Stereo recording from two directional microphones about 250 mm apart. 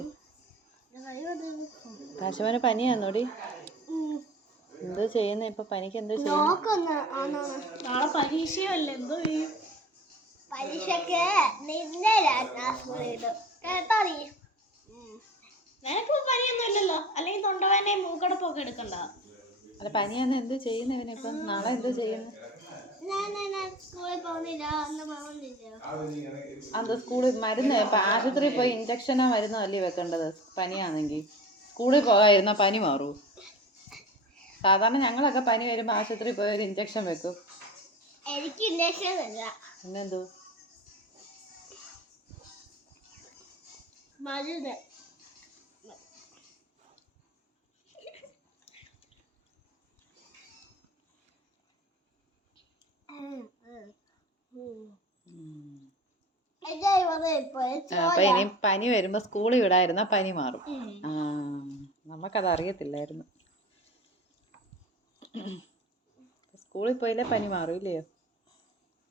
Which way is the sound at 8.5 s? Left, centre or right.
Centre.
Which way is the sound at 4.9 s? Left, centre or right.
Left.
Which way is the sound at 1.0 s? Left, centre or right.
Centre.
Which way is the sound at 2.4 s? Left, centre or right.
Left.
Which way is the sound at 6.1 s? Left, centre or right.
Centre.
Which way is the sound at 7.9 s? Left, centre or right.
Left.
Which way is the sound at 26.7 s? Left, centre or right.
Centre.